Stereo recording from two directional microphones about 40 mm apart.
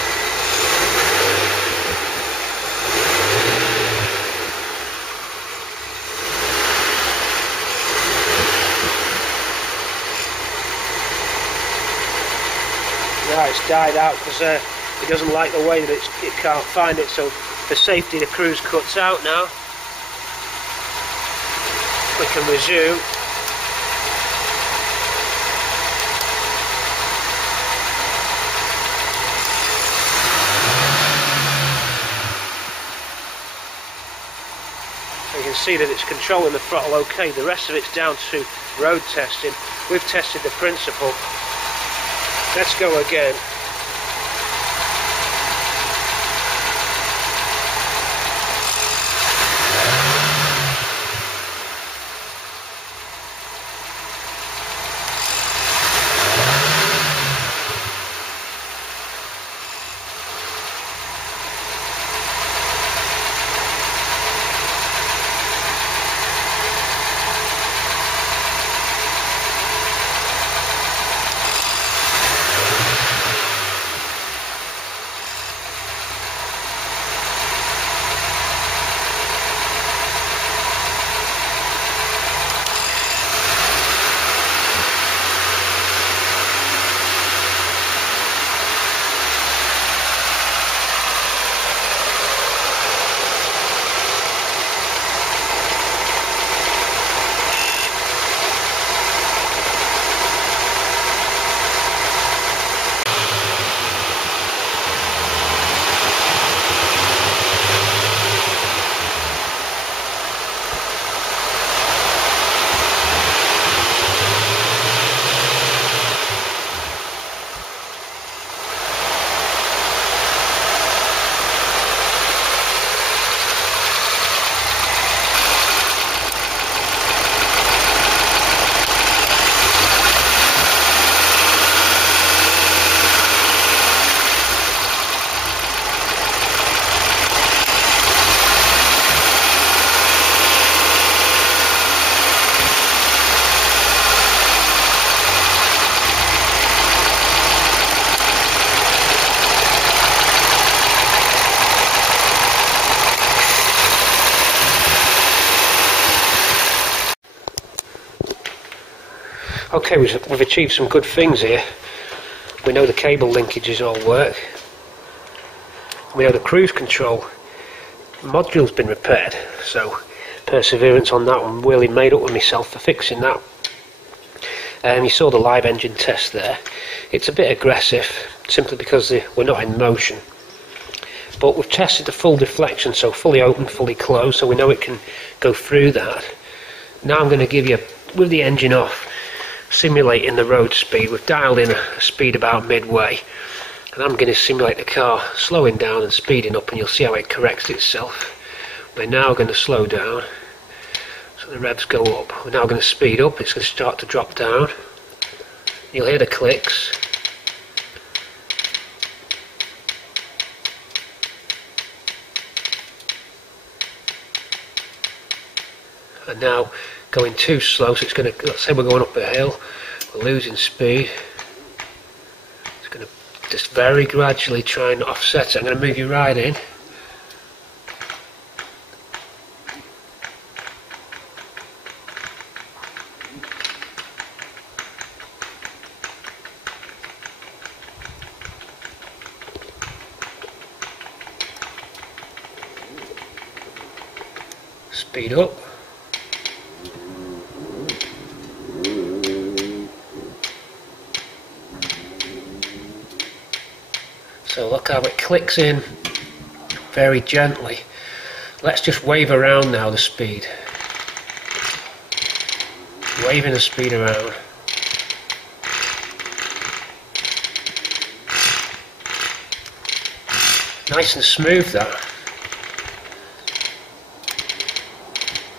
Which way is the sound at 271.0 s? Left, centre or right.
Centre.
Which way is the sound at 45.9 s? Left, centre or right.
Centre.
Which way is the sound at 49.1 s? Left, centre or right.
Centre.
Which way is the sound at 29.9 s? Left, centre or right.
Centre.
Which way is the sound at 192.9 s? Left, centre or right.
Centre.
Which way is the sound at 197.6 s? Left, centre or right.
Left.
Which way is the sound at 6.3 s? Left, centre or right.
Centre.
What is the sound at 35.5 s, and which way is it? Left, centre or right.
Speech, centre.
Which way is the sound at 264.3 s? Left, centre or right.
Left.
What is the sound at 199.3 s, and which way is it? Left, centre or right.
Speech, left.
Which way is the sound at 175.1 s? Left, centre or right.
Left.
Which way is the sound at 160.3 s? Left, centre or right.
Centre.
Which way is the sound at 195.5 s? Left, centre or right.
Centre.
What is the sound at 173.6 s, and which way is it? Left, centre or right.
Tick-tock, left.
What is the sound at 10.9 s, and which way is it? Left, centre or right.
Vehicle, centre.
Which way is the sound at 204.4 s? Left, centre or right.
Centre.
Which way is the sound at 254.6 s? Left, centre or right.
Centre.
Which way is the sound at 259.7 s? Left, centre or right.
Centre.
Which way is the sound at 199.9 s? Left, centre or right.
Centre.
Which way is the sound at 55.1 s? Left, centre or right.
Left.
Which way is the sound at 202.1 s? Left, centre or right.
Centre.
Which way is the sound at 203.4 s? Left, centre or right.
Left.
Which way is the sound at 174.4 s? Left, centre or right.
Left.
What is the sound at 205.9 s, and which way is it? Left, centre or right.
Speech, centre.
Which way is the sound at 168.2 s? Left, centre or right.
Centre.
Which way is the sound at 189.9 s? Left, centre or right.
Left.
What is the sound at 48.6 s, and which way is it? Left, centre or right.
Vehicle, left.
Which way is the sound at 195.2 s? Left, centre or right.
Left.